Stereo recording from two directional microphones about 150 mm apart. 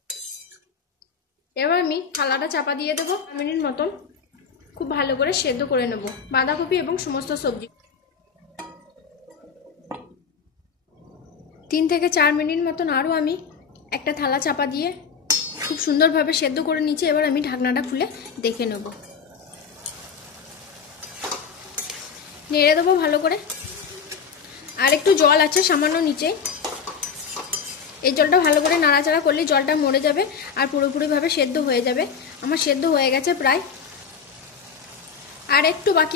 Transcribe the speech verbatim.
এবার আমি থালাটা চাপা দিয়ে দেবো মিনিট মতন খুব ভালো করে সেদ্ধ করে নেব বাঁধাকপি এবং সমস্ত সবজি। তিন থেকে চার মিনিট মতন আরও আমি একটা থালা চাপা দিয়ে খুব সুন্দরভাবে সেদ্ধ করে নিচ্ছি। এবার আমি ঢাকনাটা খুলে দেখে নেব, নেড়ে দেবো ভালো করে। আর একটু জল আছে সামান্য নিচে, এই জলটা ভালো করে নাড়াচাড়া করলে জলটা মরে যাবে আর পুরোপুরিভাবে সেদ্ধ হয়ে যাবে। আমার সেদ্ধ হয়ে গেছে প্রায়, আর একটু বাকি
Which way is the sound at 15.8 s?
90° left.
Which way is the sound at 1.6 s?
90° left.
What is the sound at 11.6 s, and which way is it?
Speech, 70° left (ahead or behind).